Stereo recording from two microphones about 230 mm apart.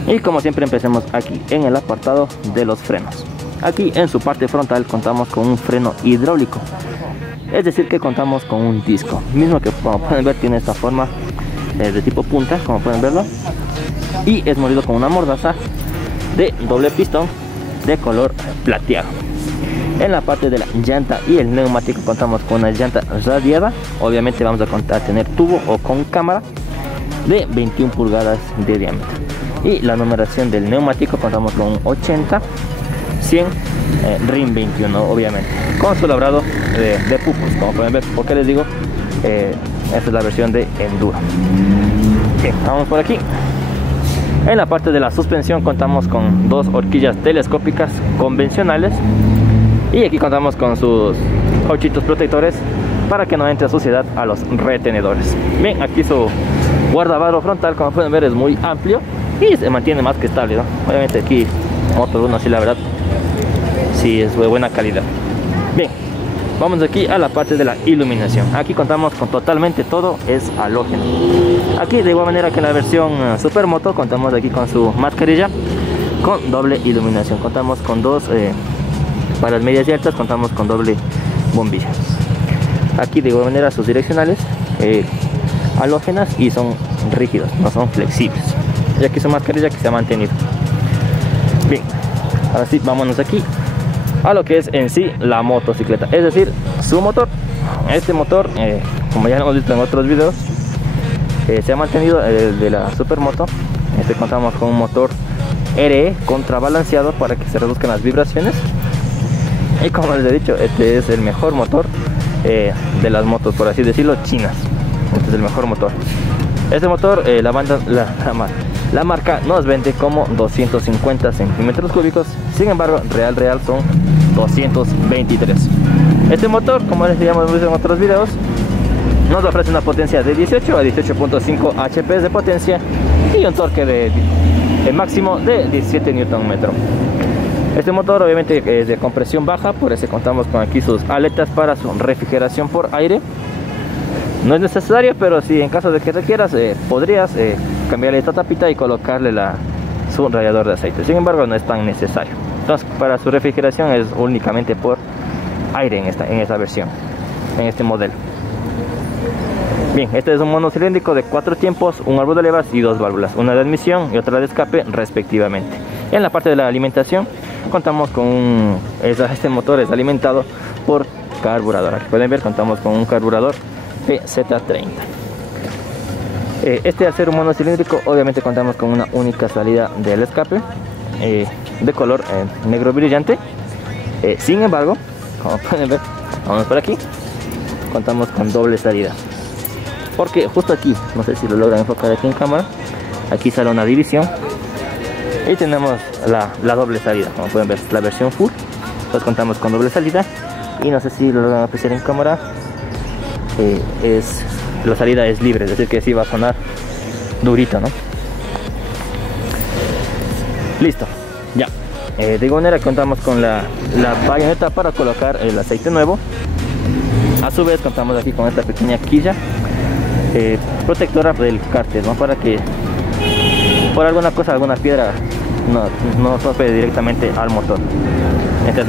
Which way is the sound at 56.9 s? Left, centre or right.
Centre.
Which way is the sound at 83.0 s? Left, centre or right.
Centre.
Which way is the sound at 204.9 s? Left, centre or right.
Centre.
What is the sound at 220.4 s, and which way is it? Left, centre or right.
Speech, centre.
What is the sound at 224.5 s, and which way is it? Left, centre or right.
Speech, centre.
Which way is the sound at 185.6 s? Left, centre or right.
Left.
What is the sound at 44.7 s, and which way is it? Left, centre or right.
Speech, centre.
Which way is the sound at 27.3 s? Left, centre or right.
Left.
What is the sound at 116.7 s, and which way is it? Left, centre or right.
Speech, centre.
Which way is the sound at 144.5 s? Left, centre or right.
Centre.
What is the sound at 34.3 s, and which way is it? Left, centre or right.
Speech, centre.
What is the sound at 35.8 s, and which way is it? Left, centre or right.
Speech, centre.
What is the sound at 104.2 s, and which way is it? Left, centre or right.
Speech, centre.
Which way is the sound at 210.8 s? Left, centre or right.
Centre.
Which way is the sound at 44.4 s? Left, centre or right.
Centre.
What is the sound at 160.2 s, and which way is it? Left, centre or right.
Speech, centre.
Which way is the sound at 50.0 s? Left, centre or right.
Centre.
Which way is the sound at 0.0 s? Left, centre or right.
Centre.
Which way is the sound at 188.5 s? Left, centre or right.
Centre.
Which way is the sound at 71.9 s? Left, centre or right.
Centre.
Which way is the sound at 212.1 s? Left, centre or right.
Centre.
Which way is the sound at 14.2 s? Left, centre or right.
Centre.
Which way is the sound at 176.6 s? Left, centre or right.
Centre.